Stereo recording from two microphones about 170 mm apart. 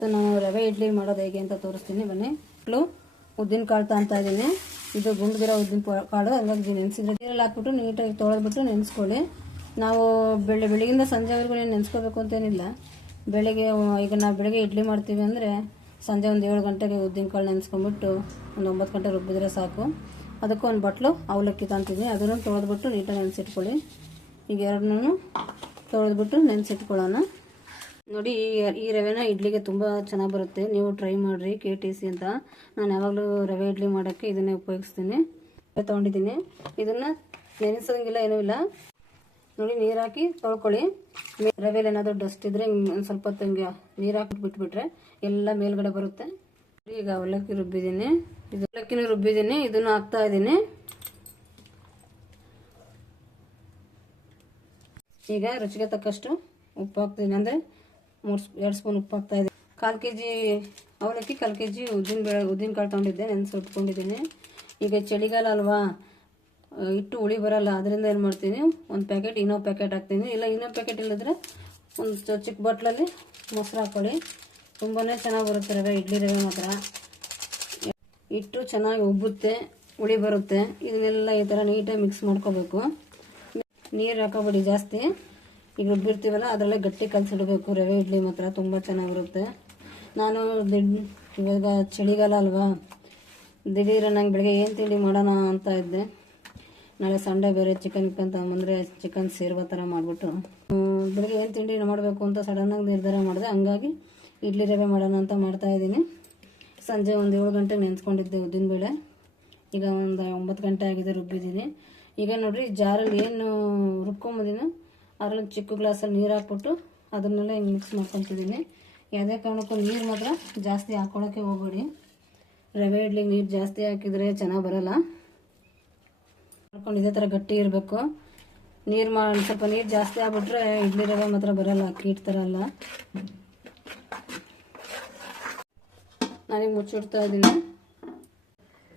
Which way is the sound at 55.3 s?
5° left (ahead or behind).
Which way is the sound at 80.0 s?
15° left (ahead or behind).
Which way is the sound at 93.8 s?
30° left (ahead or behind).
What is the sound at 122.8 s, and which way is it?
Speech, 40° left (ahead or behind).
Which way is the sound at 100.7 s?
25° left (ahead or behind).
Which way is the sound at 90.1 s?
35° left (ahead or behind).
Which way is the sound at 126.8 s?
35° left (ahead or behind).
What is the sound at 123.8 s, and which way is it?
A woman's voice, 15° left (ahead or behind).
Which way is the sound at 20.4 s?
15° left (ahead or behind).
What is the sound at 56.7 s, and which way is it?
Speech, 30° left (ahead or behind).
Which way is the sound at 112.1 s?
35° left (ahead or behind).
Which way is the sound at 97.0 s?
40° left (ahead or behind).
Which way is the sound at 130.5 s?
30° left (ahead or behind).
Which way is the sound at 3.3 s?
25° left (ahead or behind).